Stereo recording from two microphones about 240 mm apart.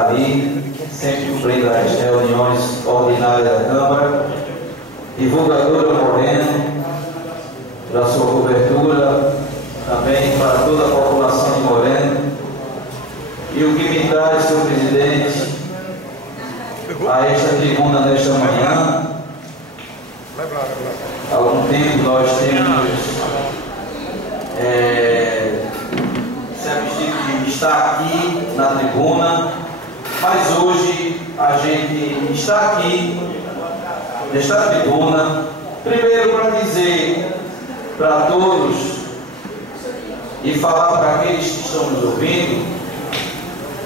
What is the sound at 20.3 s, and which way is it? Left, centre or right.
A man's voice, centre.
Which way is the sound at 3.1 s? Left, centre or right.
Centre.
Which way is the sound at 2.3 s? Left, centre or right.
Left.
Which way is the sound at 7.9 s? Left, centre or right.
Left.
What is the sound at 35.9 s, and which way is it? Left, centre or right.
A man's voice, centre.